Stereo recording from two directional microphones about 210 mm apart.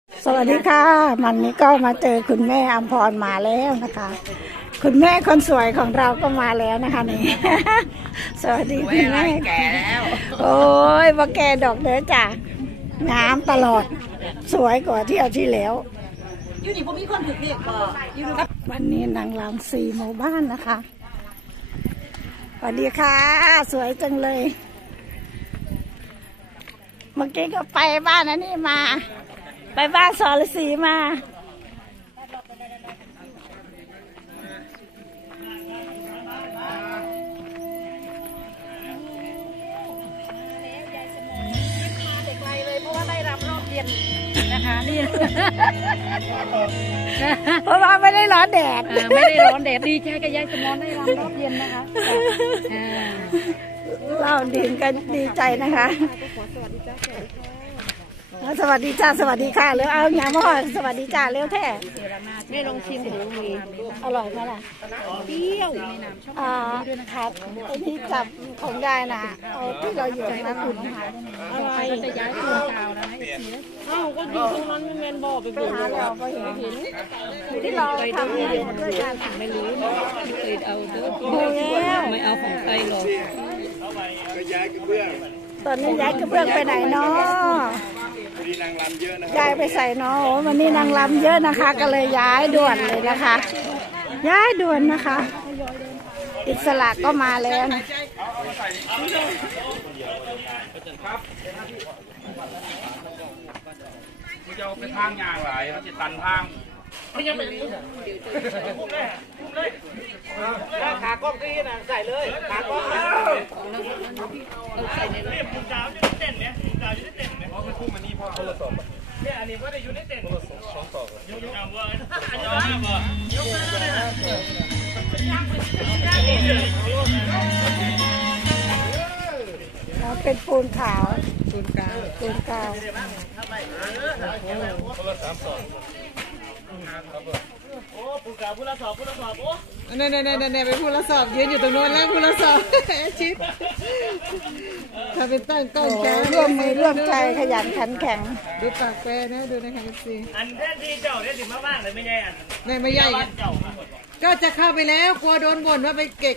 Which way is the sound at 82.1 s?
45° left (ahead or behind).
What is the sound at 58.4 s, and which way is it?
Speech, 15° right (ahead or behind).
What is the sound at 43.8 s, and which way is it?
Music, 25° right (ahead or behind).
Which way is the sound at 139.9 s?
50° left (ahead or behind).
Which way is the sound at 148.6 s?
45° left (ahead or behind).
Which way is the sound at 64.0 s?
Centre (ahead or behind).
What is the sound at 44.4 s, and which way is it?
Music, 5° left (ahead or behind).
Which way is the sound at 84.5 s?
45° right (ahead or behind).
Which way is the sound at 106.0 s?
5° left (ahead or behind).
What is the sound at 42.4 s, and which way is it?
Music, 10° left (ahead or behind).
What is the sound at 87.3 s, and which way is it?
Speech, 10° left (ahead or behind).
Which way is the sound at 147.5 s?
5° left (ahead or behind).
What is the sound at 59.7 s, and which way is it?
Speech, centre (ahead or behind).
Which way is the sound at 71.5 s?
30° left (ahead or behind).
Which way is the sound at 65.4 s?
35° left (ahead or behind).